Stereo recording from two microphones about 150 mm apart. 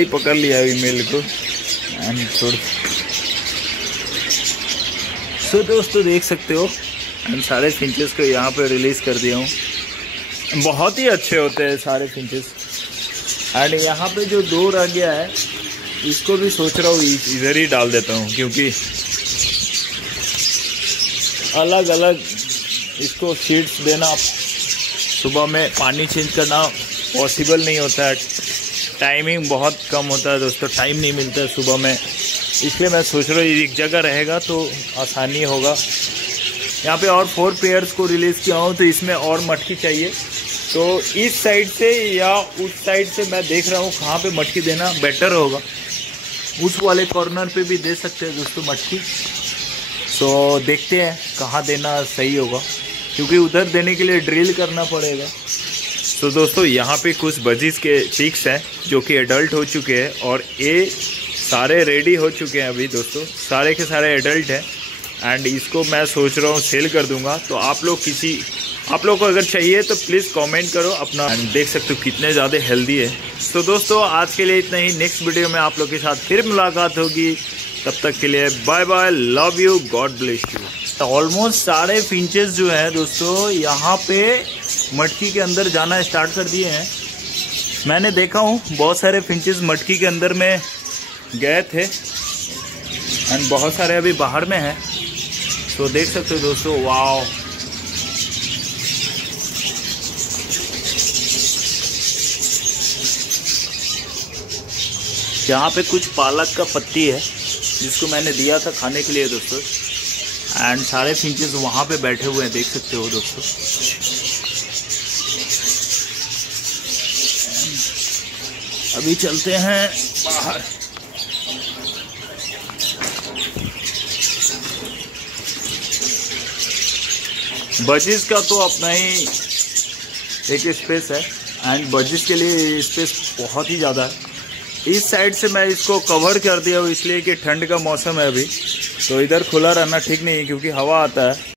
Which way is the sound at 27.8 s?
Centre (ahead or behind).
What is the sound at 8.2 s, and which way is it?
Speech, 10° left (ahead or behind).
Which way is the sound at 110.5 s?
Centre (ahead or behind).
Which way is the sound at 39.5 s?
20° left (ahead or behind).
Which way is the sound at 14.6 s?
15° right (ahead or behind).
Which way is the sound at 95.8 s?
10° right (ahead or behind).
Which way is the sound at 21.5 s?
50° left (ahead or behind).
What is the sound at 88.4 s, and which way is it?
Speech, 10° left (ahead or behind).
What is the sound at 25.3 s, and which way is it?
Speech, 25° left (ahead or behind).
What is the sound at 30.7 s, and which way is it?
Speech, 35° left (ahead or behind).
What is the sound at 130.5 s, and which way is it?
Speech, 20° left (ahead or behind).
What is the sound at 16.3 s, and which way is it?
Speech, 15° right (ahead or behind).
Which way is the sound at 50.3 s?
20° left (ahead or behind).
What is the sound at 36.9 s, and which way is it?
Speech, 5° left (ahead or behind).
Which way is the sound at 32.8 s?
25° left (ahead or behind).